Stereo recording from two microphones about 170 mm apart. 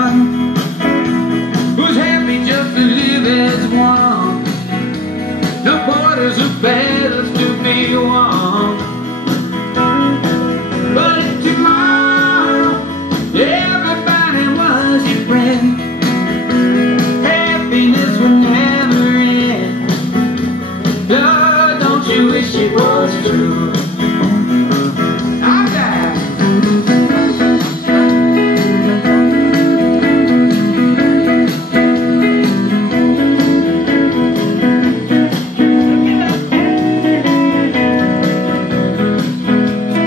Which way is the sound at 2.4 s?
50° left (ahead or behind).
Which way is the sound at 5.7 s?
60° left (ahead or behind).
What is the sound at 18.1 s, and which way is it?
Music, 35° left (ahead or behind).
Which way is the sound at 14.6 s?
55° left (ahead or behind).